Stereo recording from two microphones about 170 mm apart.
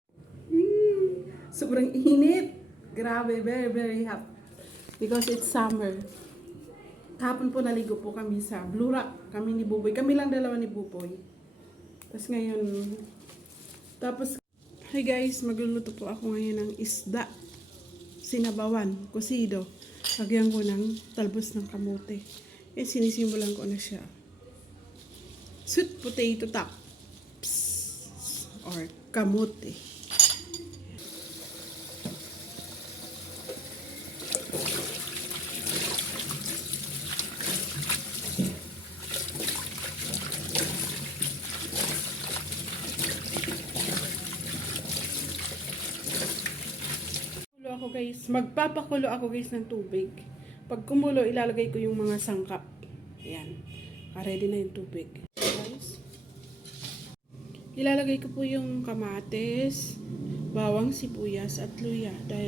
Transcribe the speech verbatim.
Sobrang init. Grabe, very, very hot. Because it's summer. Kahapon po naligo po kami sa Blue Rock. Kami ni Buboy. Kami lang dalawa ni Buboy. Tapos ngayon, tapos, hi guys, magluluto po ako ngayon ng isda. Sinabawan, kusido. Lagyan ko ng talbos ng kamote. Eh, sinisimulan ko na siya. Sweet potato tops. Or kamote. Ako guys, magpapakulo ako guys ng tubig. Pag kumulo, ilalagay ko yung mga sangkap. Ayan. Ready na yung tubig. Guys. Ilalagay ko po yung kamatis, bawang, sibuyas at luya. Dahil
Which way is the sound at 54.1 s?
10° left (ahead or behind).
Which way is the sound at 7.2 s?
10° left (ahead or behind).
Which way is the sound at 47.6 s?
5° left (ahead or behind).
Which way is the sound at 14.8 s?
10° left (ahead or behind).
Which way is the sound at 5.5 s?
Centre (ahead or behind).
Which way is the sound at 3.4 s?
Centre (ahead or behind).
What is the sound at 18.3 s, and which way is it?
A woman's voice, 15° left (ahead or behind).